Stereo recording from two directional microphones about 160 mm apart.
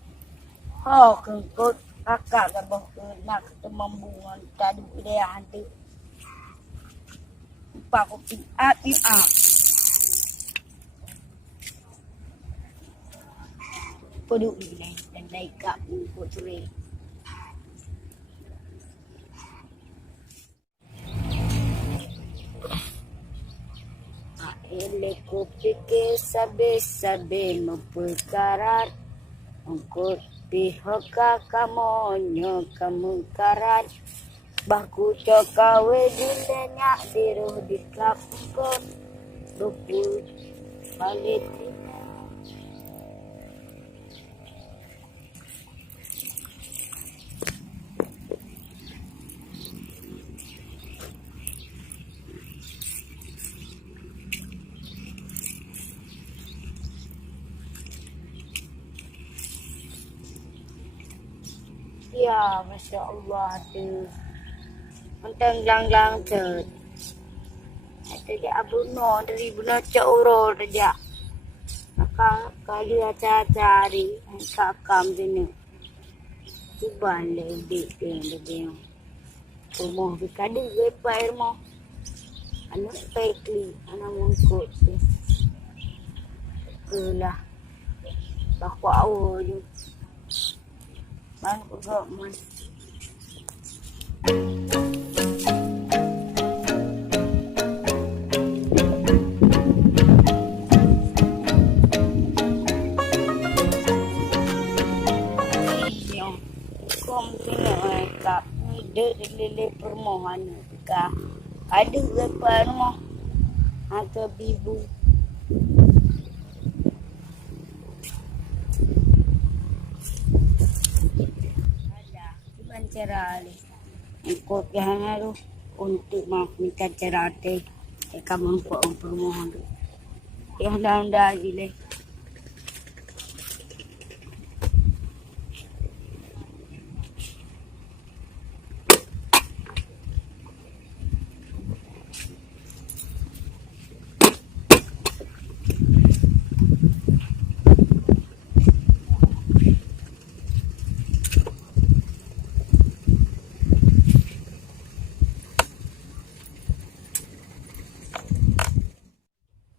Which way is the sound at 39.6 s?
10° left (ahead or behind).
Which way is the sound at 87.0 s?
10° left (ahead or behind).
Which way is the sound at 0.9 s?
10° left (ahead or behind).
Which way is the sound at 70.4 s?
20° left (ahead or behind).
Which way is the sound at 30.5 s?
20° left (ahead or behind).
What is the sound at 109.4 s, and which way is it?
Music, centre (ahead or behind).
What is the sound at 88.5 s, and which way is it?
Speech, 5° left (ahead or behind).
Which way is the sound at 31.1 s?
15° left (ahead or behind).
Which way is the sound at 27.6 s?
15° left (ahead or behind).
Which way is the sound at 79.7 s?
15° left (ahead or behind).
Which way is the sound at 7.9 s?
5° left (ahead or behind).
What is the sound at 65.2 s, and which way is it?
Speech, 5° left (ahead or behind).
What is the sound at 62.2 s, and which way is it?
Speech, 20° left (ahead or behind).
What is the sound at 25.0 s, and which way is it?
Speech, 15° left (ahead or behind).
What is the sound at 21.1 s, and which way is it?
Music, 40° left (ahead or behind).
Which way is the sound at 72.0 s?
10° left (ahead or behind).